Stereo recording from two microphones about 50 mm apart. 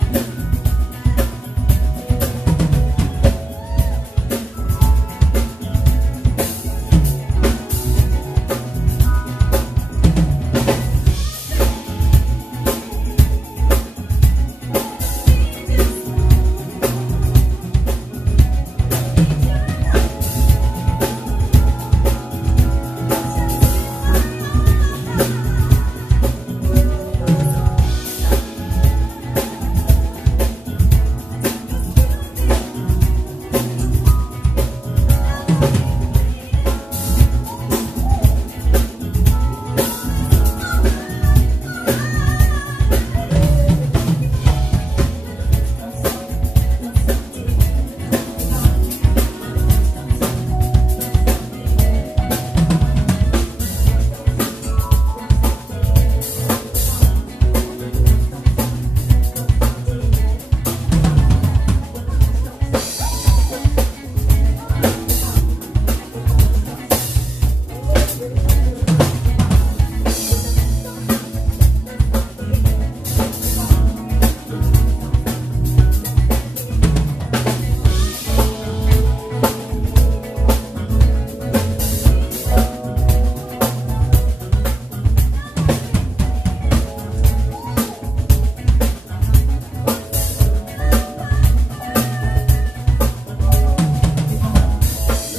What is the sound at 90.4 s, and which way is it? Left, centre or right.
Music, left.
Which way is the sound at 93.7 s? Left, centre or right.
Left.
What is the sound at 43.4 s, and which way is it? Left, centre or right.
Music, centre.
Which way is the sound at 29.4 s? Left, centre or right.
Centre.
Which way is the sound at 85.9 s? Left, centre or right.
Centre.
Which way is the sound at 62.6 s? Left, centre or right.
Centre.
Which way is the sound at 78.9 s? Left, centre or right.
Centre.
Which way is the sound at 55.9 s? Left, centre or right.
Left.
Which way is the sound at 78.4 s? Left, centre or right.
Centre.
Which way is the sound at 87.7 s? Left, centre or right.
Centre.